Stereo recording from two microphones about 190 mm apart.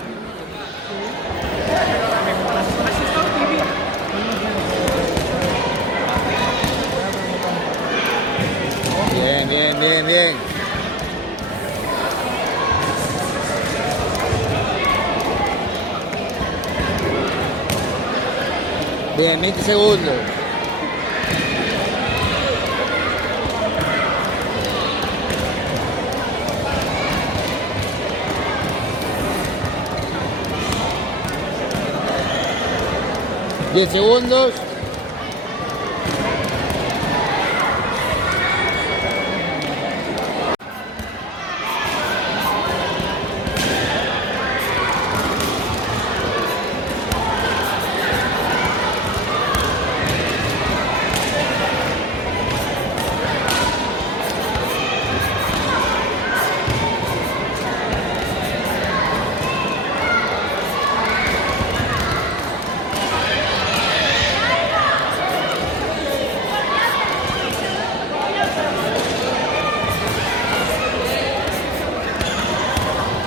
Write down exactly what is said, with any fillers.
Bien, bien, bien, bien. Bien, veinte segundos. diez segundos.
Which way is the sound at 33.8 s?
30° left (ahead or behind).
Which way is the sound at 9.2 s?
20° left (ahead or behind).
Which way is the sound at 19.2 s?
20° left (ahead or behind).